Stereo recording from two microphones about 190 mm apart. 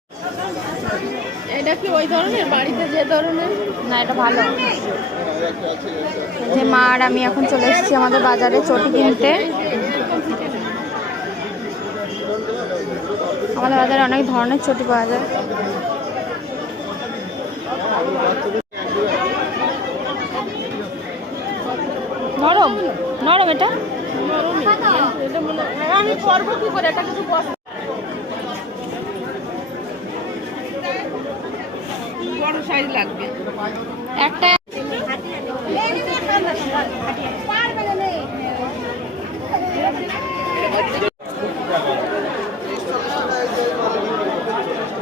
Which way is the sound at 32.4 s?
55° right (ahead or behind).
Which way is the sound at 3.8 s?
25° right (ahead or behind).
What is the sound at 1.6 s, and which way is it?
Speech, 35° right (ahead or behind).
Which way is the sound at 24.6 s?
40° right (ahead or behind).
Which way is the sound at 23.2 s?
30° right (ahead or behind).